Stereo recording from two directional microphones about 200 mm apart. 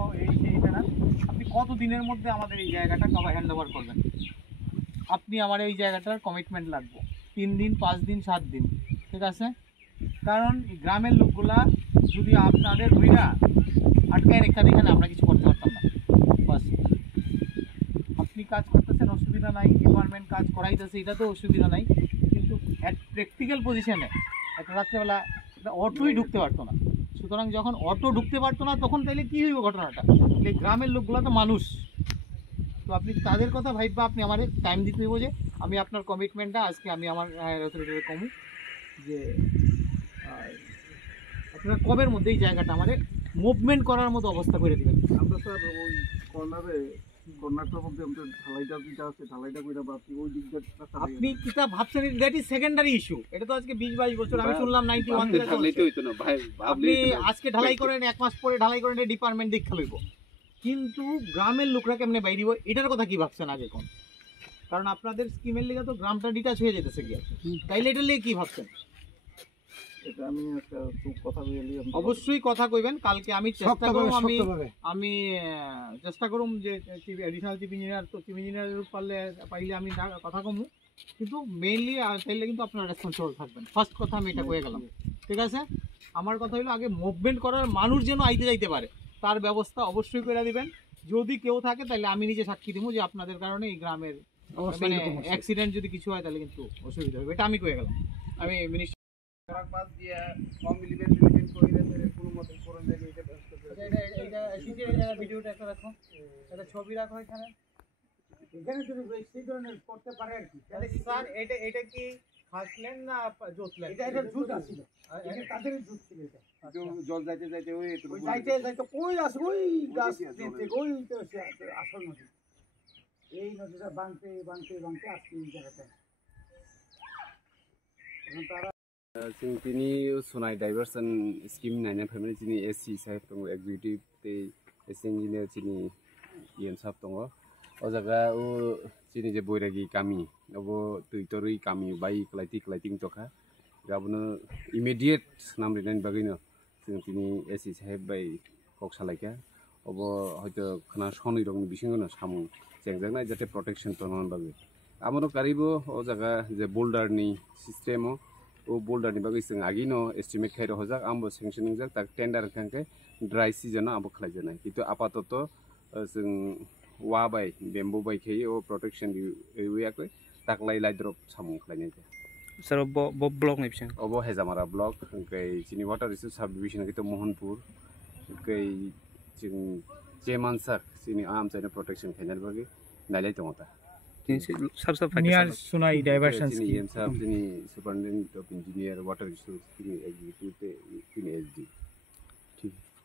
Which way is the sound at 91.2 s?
15° right (ahead or behind).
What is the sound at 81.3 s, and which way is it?
Speech, 30° right (ahead or behind).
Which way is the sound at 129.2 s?
25° right (ahead or behind).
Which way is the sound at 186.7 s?
30° right (ahead or behind).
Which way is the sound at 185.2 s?
60° right (ahead or behind).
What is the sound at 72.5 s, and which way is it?
Speech, 25° right (ahead or behind).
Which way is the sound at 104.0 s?
30° right (ahead or behind).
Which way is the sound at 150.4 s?
25° right (ahead or behind).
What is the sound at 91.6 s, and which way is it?
A man's voice, 35° right (ahead or behind).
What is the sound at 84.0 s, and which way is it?
Speech, 30° right (ahead or behind).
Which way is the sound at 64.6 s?
25° right (ahead or behind).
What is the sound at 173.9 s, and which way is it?
Speech, 25° right (ahead or behind).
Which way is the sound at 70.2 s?
5° right (ahead or behind).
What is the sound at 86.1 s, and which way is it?
A man's voice, 30° right (ahead or behind).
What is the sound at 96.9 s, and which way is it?
A man's voice, 30° right (ahead or behind).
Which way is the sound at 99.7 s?
60° right (ahead or behind).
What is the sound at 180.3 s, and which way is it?
Speech, 25° right (ahead or behind).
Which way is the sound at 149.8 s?
20° right (ahead or behind).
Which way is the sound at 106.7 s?
30° right (ahead or behind).